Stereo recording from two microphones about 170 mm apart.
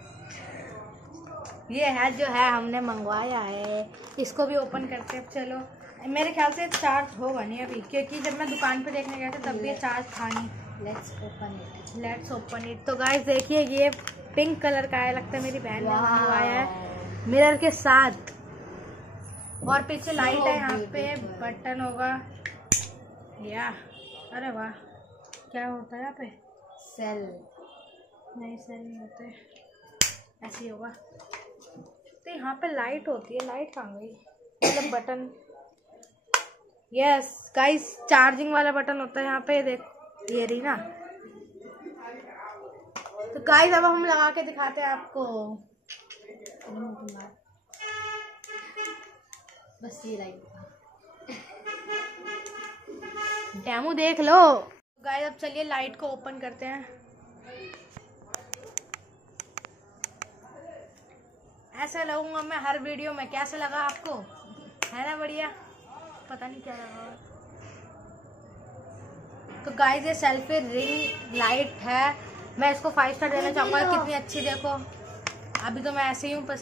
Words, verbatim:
ये है जो है हमने मंगवाया है, इसको भी ओपन करते हैं। चलो मेरे ख्याल से चार्ज होगा नहीं अभी, क्योंकि जब मैं दुकान पे देखने गया था तब भी चार्ज था नहीं। Let's open it let's open it तो गाइस देखिए ये पिंक कलर का है, लगता है मेरी बहन ने मंगवाया है मिरर के साथ। और पीछे लाइट है, यहाँ पे बटन होगा या अरे वाह क्या होता है यहाँ पे, सेल नहीं सेल नहीं होते, ऐसे ही होगा। तो यहाँ पे लाइट होती है, लाइट कहाँ गई, मतलब बटन। यस गाइस चार्जिंग वाला बटन होता है यहाँ पे, देख ये रही ना। तो गाइस अब हम लगा के दिखाते हैं आपको, बस ये लाइट डेमो देख लो। गाइस अब चलिए लाइट को ओपन करते हैं। ऐसा लगूंगा मैं हर वीडियो में, कैसा लगा आपको, है ना बढ़िया, पता नहीं क्या लगा। तो गाइस ये सेल्फी रिंग लाइट है, मैं इसको फाइव स्टार देना चाहूँगा, कितनी अच्छी देखो। अभी तो मैं ऐसे ही हूँ।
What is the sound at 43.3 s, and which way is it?
A woman's voice, 15° right (ahead or behind).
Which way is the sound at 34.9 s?
5° right (ahead or behind).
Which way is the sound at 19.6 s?
5° right (ahead or behind).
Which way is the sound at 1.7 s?
5° right (ahead or behind).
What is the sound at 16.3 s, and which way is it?
Speech, 10° right (ahead or behind).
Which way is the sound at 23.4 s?
10° right (ahead or behind).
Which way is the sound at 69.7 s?
Centre (ahead or behind).